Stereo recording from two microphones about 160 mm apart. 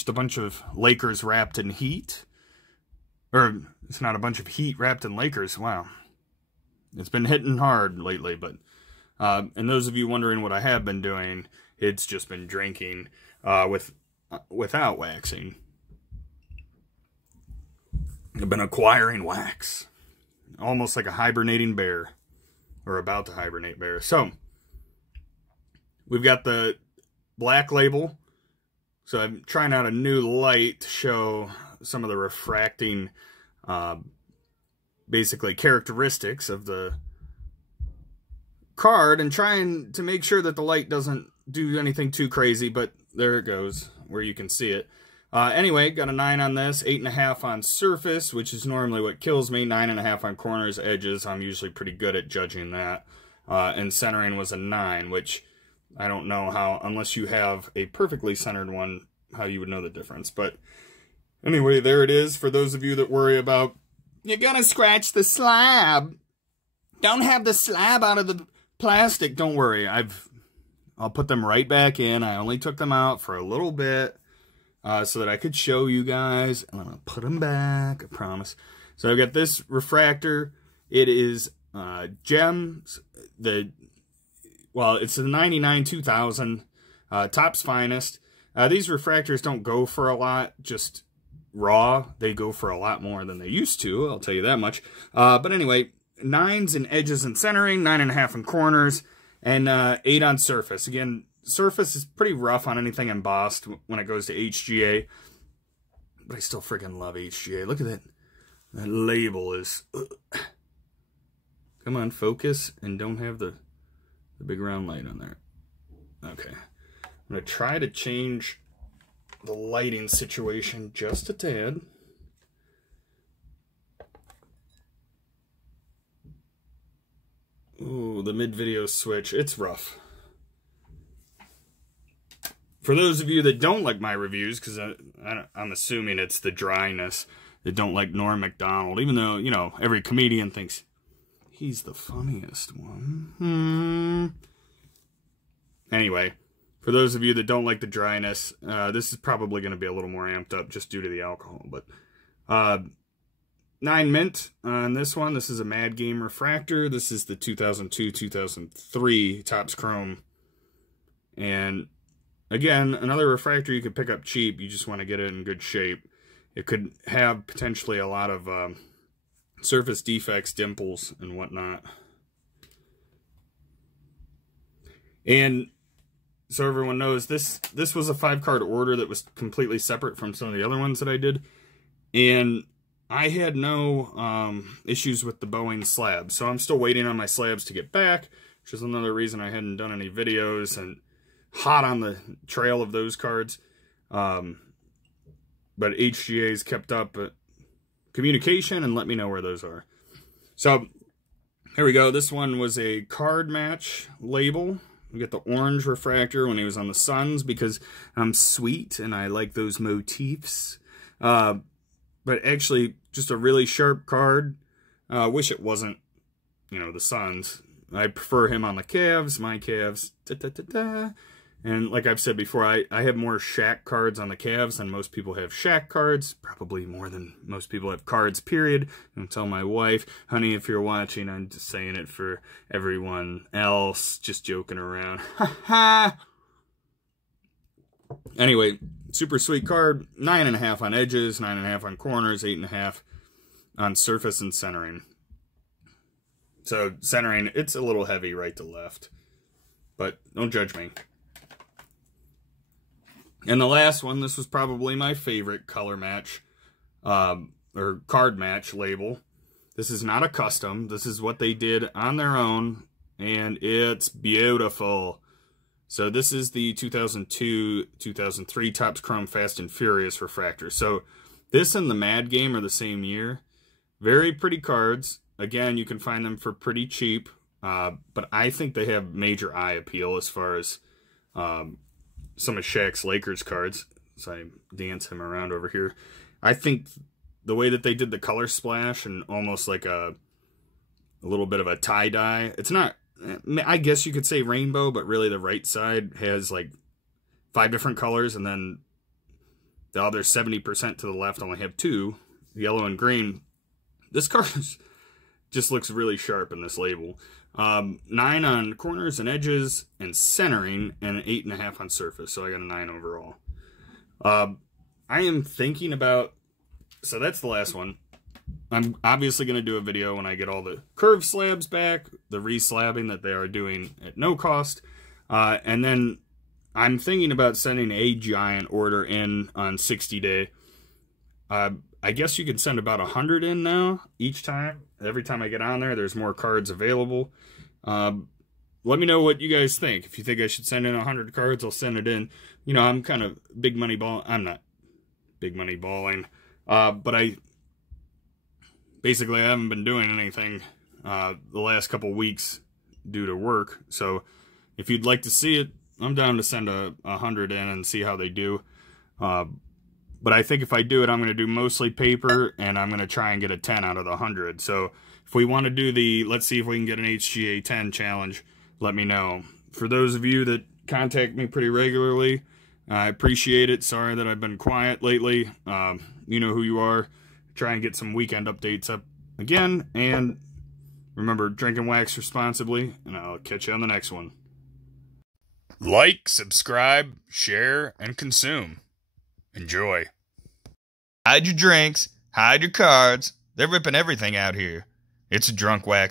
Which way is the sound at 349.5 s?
35° left (ahead or behind).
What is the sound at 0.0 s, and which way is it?
Speech, 40° left (ahead or behind).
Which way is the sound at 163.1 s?
30° left (ahead or behind).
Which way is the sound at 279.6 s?
30° left (ahead or behind).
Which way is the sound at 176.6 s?
20° left (ahead or behind).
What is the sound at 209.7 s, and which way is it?
Speech, 20° left (ahead or behind).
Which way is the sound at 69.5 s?
20° left (ahead or behind).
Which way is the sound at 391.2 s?
5° right (ahead or behind).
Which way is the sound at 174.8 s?
30° left (ahead or behind).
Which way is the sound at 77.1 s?
15° left (ahead or behind).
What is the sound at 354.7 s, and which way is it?
Speech, 30° left (ahead or behind).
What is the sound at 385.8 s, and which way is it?
Speech, 5° right (ahead or behind).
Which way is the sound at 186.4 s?
20° left (ahead or behind).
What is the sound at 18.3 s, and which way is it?
Speech, 15° left (ahead or behind).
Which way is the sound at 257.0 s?
35° left (ahead or behind).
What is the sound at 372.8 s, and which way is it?
Speech, 45° left (ahead or behind).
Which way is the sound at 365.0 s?
40° left (ahead or behind).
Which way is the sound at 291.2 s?
35° left (ahead or behind).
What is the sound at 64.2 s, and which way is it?
Speech, 40° left (ahead or behind).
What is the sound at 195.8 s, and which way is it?
Speech, 20° left (ahead or behind).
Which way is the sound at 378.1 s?
30° left (ahead or behind).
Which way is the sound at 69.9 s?
20° left (ahead or behind).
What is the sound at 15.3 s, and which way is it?
Speech, 45° left (ahead or behind).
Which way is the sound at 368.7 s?
35° left (ahead or behind).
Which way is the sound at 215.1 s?
40° left (ahead or behind).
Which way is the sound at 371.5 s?
45° left (ahead or behind).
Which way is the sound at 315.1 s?
20° left (ahead or behind).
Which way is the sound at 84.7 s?
35° left (ahead or behind).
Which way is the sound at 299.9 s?
30° left (ahead or behind).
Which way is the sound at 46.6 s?
25° left (ahead or behind).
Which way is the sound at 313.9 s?
30° left (ahead or behind).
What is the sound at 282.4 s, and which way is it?
Speech, 5° left (ahead or behind).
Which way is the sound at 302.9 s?
30° left (ahead or behind).